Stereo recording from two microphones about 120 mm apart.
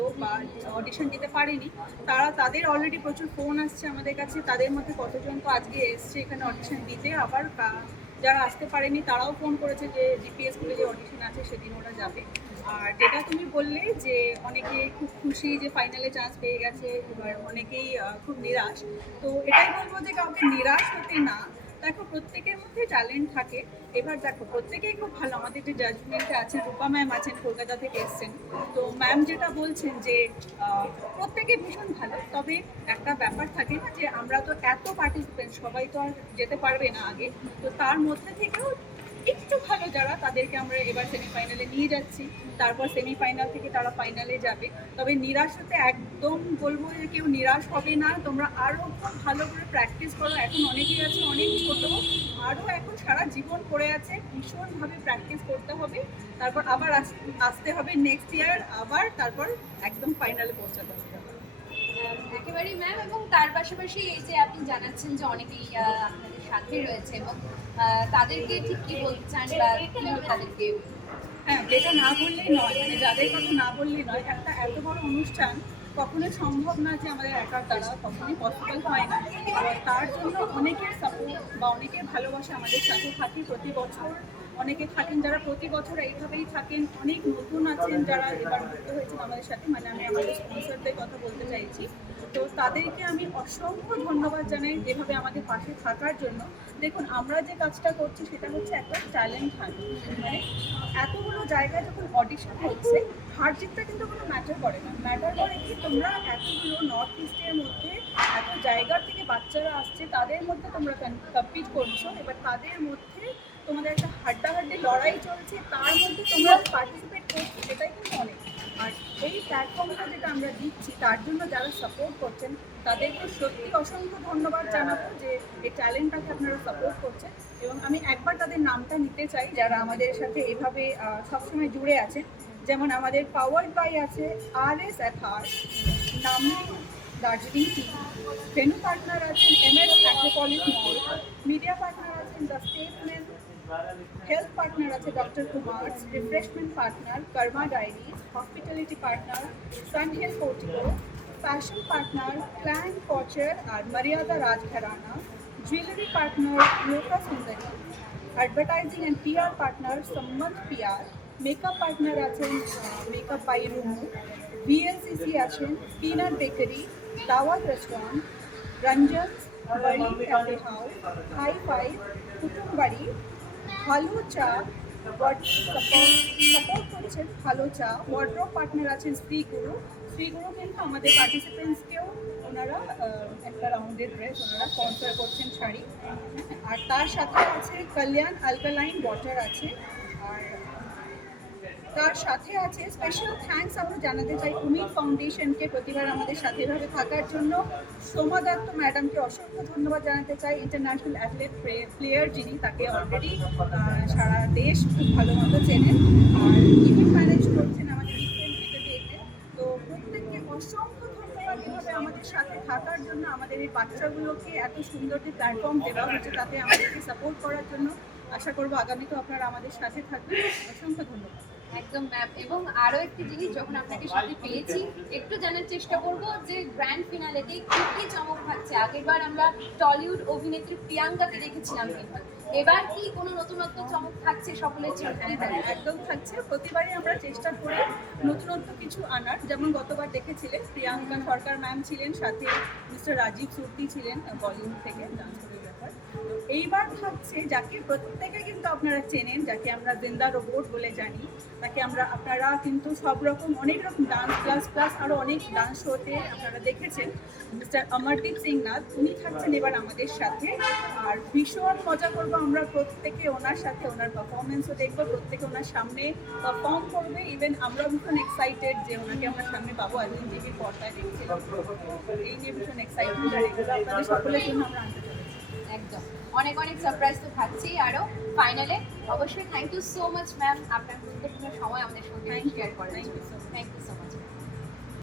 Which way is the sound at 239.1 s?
30° right (ahead or behind).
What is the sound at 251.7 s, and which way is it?
A woman's voice, 25° right (ahead or behind).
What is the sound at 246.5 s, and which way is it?
A woman's voice, 35° right (ahead or behind).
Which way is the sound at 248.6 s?
30° right (ahead or behind).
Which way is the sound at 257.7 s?
30° right (ahead or behind).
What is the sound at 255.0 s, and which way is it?
A woman's voice, 30° right (ahead or behind).